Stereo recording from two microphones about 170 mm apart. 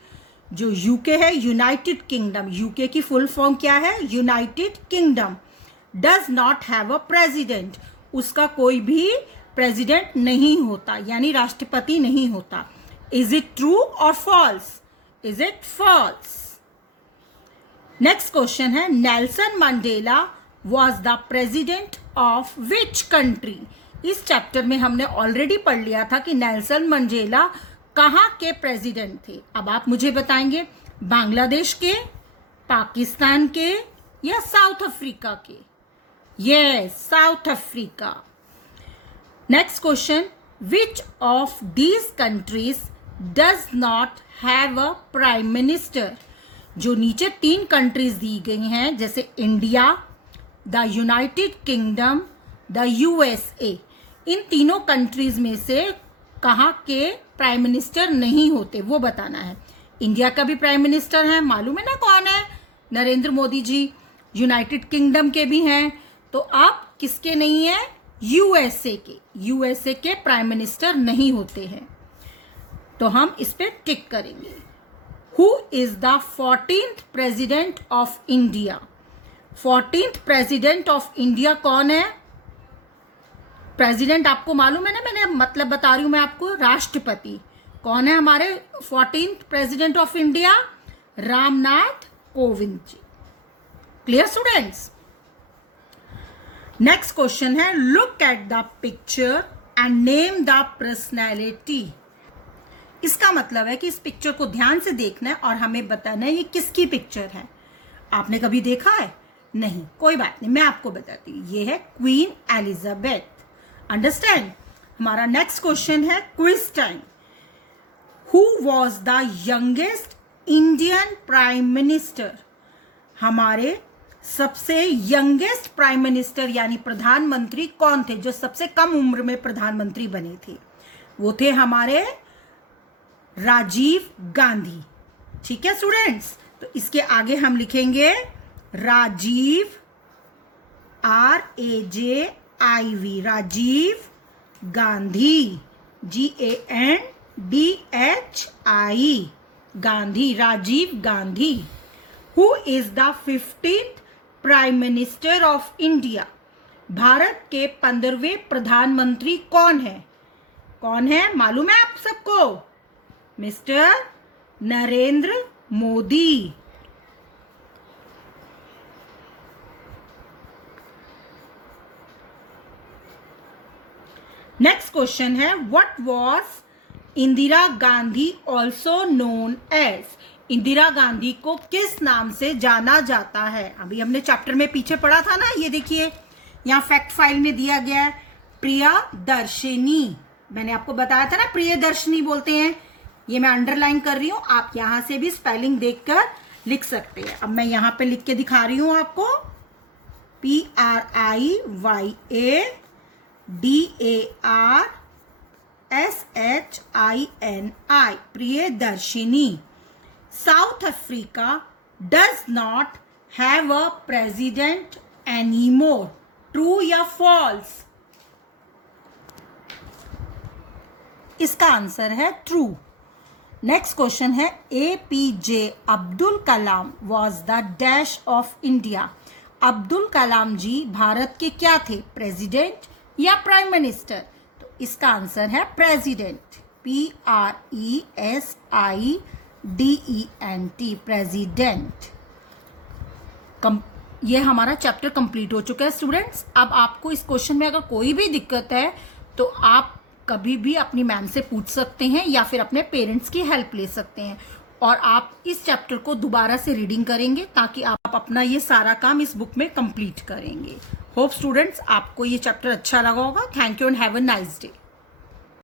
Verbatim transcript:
जो यूके है, United kingdom, UK की फुल फॉर्म क्या है? United kingdom, does not have a president, उसका कोई भी प्रेसिडेंट नहीं होता, यानी राष्ट्रपति नहीं होता। इज इट ट्रू और false? Is it falls? Next question है, Nelson Mandela was the president of which country? इस चैप्टर में हमने ऑलरेडी पढ़ लिया था कि नेल्सन मंडेला कहाँ के प्रेसिडेंट थे। अब आप मुझे बताएंगे बांग्लादेश के, पाकिस्तान के या साउथ अफ्रीका के? Yes, south Africa. Next question, which of these countries does not have a prime minister? जो नीचे तीन कंट्रीज दी गई हैं, जैसे India, the United kingdom, the USA, इन तीनों कंट्रीज में से कहाँ के प्राइम मिनिस्टर नहीं होते वो बताना है। इंडिया का भी प्राइम मिनिस्टर है, मालूम है ना कौन है? नरेंद्र मोदी जी। यूनाइटेड किंगडम के भी हैं, तो आप किसके नहीं है? यूएसए के। यूएसए के प्राइम मिनिस्टर नहीं होते हैं, तो हम इस पे टिक करेंगे। Who is the fourteenth president of India? Fourteenth president of India कौन है? प्रेसिडेंट आपको मालूम है ना, मैंने मतलब बता रही हूं मैं आपको, राष्ट्रपति। कौन है हमारे fourteenth president of India? Ramnath Kovind ji. Clear students? Next question है, look at the picture and name the personality. इसका मतलब है कि इस पिक्चर को ध्यान से देखना है और हमें बताना है ये किसकी पिक्चर है। आपने कभी देखा है? नहीं, कोई बात नहीं, मैं आपको बताती हूँ। ये है क्वीन एलिजाबेथ। अंडरस्टैंड? हमारा नेक्स्ट क्वेश्चन है quiz time. Who was the youngest Indian prime minister? हमारे सबसे यंगेस्ट प्राइम मिनिस्टर यानी प्रधानमंत्री कौन थे, जो सबसे कम उम्र में प्रधानमंत्री बने थे? वो थे हमारे राजीव गांधी। ठीक है स्टूडेंट्स, तो इसके आगे हम लिखेंगे Rajiv, R A J I we, Rajiv Gandhi, ji A N D H I, Gandhi, Rajiv Gandhi. Who is the fifteenth prime minister of India? Bharat के पंद्रहवें प्रधानमंत्री कौन है? कौन है मालूम है आप सबको? Mister Narendra Modi. Next question है, what was Indira Gandhi also known as? Indira Gandhi को किस नाम से जाना जाता है? अभी हमने चैप्टर में पीछे पढ़ा था ना, ये देखिए यहाँ फैक्ट फाइल में दिया गया है, प्रियदर्शिनी। मैंने आपको बताया था ना प्रियदर्शिनी बोलते हैं, ये मैं अंडरलाइन कर रही हूं, आप यहां से भी स्पेलिंग देखकर लिख सकते हैं। अब मैं यहां पे लिख के दिखा रही हूं आपको, P R I Y A D A R S H I N I, Priyadarshini. South Africa does not have a president anymore, true या फॉल्स? इसका आंसर है ट्रू। नेक्स्ट क्वेश्चन है, A P J Abdul Kalam was the dash of India? Abdul Kalam जी भारत के क्या थे, president या prime minister? तो इसका आंसर है president, P R E S I D E N T, president. ये हमारा चैप्टर कंप्लीट हो चुका है स्टूडेंट्स। अब आपको इस क्वेश्चन में अगर कोई भी दिक्कत है तो आप कभी भी अपनी मैम से पूछ सकते हैं या फिर अपने पेरेंट्स की हेल्प ले सकते हैं, और आप इस चैप्टर को दोबारा से रीडिंग करेंगे ताकि आप अपना ये सारा काम इस बुक में कंप्लीट करेंगे। होप स्टूडेंट्स आपको ये चैप्टर अच्छा लगा होगा। Thank you and have a nice day.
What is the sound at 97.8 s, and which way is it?
A woman's voice, 50° left (ahead or behind).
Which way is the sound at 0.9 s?
40° left (ahead or behind).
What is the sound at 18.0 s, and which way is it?
A woman's voice, 40° left (ahead or behind).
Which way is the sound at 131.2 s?
40° left (ahead or behind).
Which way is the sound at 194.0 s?
30° left (ahead or behind).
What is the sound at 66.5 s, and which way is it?
A woman's voice, 40° left (ahead or behind).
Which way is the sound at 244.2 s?
50° left (ahead or behind).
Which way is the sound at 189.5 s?
25° left (ahead or behind).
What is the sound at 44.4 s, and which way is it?
Speech, 35° left (ahead or behind).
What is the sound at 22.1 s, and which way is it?
A woman's voice, 45° left (ahead or behind).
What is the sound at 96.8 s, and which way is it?
Speech, 45° left (ahead or behind).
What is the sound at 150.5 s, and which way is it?
A woman's voice, 35° left (ahead or behind).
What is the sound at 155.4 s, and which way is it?
Speech, 35° left (ahead or behind).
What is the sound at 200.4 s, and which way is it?
Speech, 45° left (ahead or behind).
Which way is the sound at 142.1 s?
55° left (ahead or behind).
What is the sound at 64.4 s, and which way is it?
A woman's voice, 55° left (ahead or behind).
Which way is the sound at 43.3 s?
35° left (ahead or behind).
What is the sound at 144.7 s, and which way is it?
A woman's voice, 65° left (ahead or behind).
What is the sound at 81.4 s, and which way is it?
Speech, 35° left (ahead or behind).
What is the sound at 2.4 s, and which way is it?
Speech, 70° left (ahead or behind).